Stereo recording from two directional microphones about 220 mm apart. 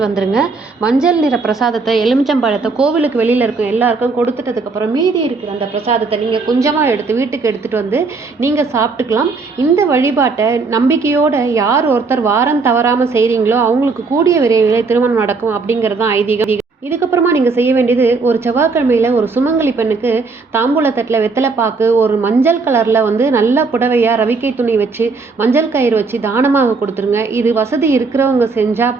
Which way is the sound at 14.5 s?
15° right (ahead or behind).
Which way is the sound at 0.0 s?
5° right (ahead or behind).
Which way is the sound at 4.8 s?
20° right (ahead or behind).